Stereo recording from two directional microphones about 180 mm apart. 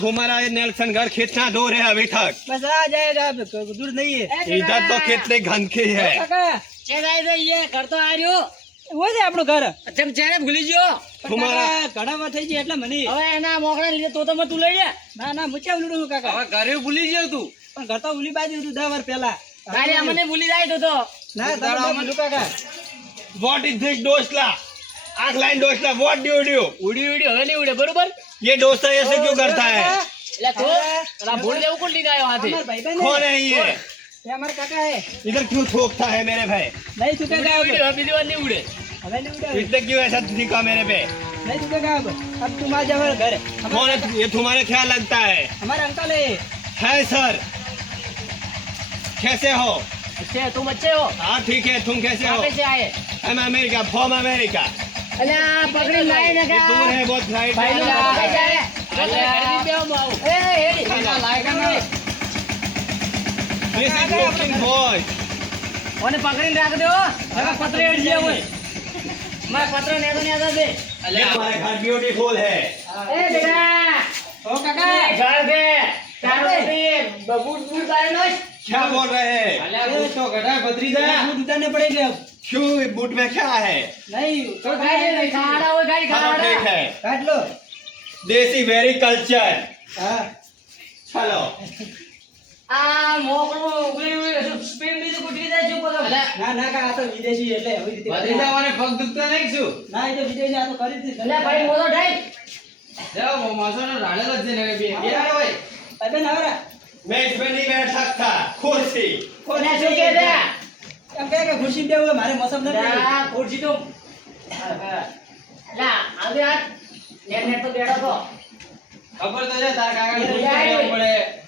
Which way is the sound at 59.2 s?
15° right (ahead or behind).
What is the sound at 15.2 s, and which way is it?
A man's voice, centre (ahead or behind).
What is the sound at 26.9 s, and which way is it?
A man's voice, 15° right (ahead or behind).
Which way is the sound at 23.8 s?
Centre (ahead or behind).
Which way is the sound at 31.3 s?
20° right (ahead or behind).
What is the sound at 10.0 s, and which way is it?
A man's voice, 60° right (ahead or behind).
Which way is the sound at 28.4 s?
Centre (ahead or behind).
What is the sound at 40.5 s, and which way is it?
A man's voice, 5° right (ahead or behind).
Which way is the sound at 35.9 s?
Centre (ahead or behind).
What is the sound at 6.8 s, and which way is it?
A man's voice, 30° right (ahead or behind).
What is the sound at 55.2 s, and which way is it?
Speech, 45° left (ahead or behind).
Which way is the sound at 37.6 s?
10° right (ahead or behind).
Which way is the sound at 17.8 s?
Centre (ahead or behind).